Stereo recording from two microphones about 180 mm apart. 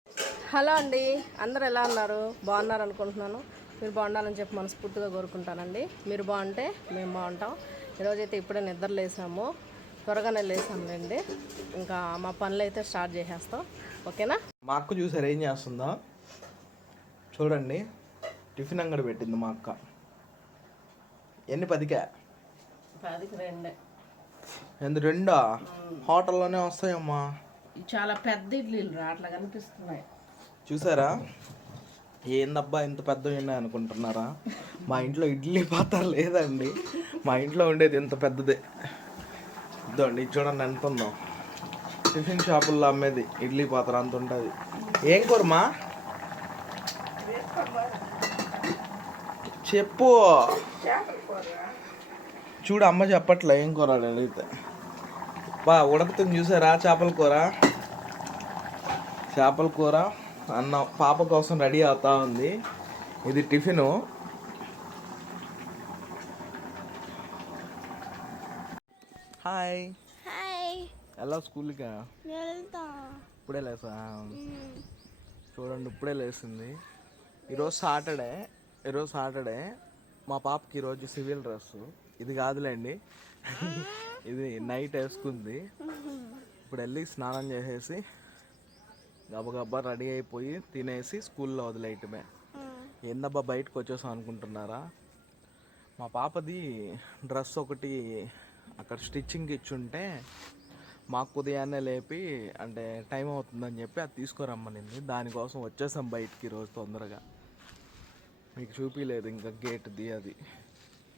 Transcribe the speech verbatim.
Hello అండి, అందరూ ఎలా ఉన్నారు? బాగున్నారు అనుకుంటున్నాను. మీరు బాగుండాలని చెప్పి మనస్ఫూర్తిగా కోరుకుంటానండి. మీరు బాగుంటే మేము బాగుంటాం. ఈరోజైతే ఇప్పుడే నిద్ర లేసాము, త్వరగానే లేసాములేండి. ఇంకా మా పనులు అయితే స్టార్ట్ చేసేస్తాం, ఓకేనా? మా అక్క చూసారు ఏం చేస్తుందో చూడండి. టిఫిన్ అంగడి పెట్టింది మా అక్క. ఎన్ని పదికే? పదికి రెండే. ఎందు రెండా? హోటల్లోనే వస్తాయమ్మా. చాలా పెద్ద ఇడ్లీలు రా, అట్లా కనిపిస్తున్నాయి చూసారా? ఏందబ్బా ఇంత పెద్దవి ఉన్నాయి అనుకుంటున్నారా? మా ఇంట్లో ఇడ్లీ పాత్ర లేదండి, మా ఇంట్లో ఉండేది ఇంత పెద్దదే. ఇదండి చూడండి ఎంత ఉందో. టిఫిన్ షాపుల్లో అమ్మేది ఇడ్లీ పాత్ర అంత ఉంటుంది. ఏం కూరమా చెప్పు? చూడు అమ్మ చెప్పట్లే ఏం కూర అడిగితే. బా ఉడకుతుంది చూసారా? చేపల కూర, చేపల కూర అన్న పాప కోసం రెడీ అవుతా ఉంది. ఇది టిఫిను. Hi hi. ఎలా స్కూల్కా? ఇప్పుడే లేసా? చూడండి ఇప్పుడే లేసింది. ఈరోజు సాటర్డే, ఈరోజు సాటర్డే మా పాపకి ఈరోజు సివిల్ డ్రెస్. ఇది కాదులేండి, ఇది నైట్ వేసుకుంది. ఇప్పుడు వెళ్ళి స్నానం చేసేసి గబగబా రెడీ అయిపోయి తినేసి స్కూల్లో వదిలేయటమే. ఏందబ్బా బయటకు వచ్చేసాం అనుకుంటున్నారా? మా పాపది డ్రెస్ ఒకటి అక్కడ స్టిచ్చింగ్కి ఇచ్చుంటే మాకు ఉదయాన్నే లేపి అంటే టైం అవుతుందని చెప్పి అది తీసుకురమ్మనింది. దానికోసం వచ్చేసాం బయటికి ఈరోజు తొందరగా. మీకు చూపించలేదు ఇంకా గేట్ది అది.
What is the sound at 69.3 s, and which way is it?
Speech, 15° right (ahead or behind).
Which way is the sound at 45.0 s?
10° right (ahead or behind).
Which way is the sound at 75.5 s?
15° right (ahead or behind).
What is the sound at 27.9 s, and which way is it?
Speech, 75° left (ahead or behind).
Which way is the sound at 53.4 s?
20° right (ahead or behind).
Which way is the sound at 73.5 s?
10° right (ahead or behind).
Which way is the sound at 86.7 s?
15° right (ahead or behind).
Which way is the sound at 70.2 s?
Centre (ahead or behind).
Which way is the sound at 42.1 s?
10° right (ahead or behind).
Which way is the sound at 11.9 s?
5° right (ahead or behind).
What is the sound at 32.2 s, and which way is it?
A man's voice, centre (ahead or behind).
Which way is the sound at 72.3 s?
5° left (ahead or behind).